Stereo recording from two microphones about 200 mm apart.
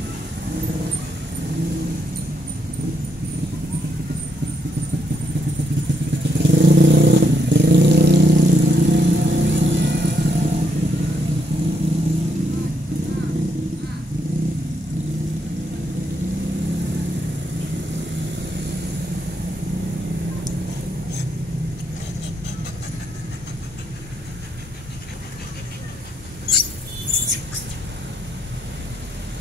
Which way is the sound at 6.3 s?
65° right (ahead or behind).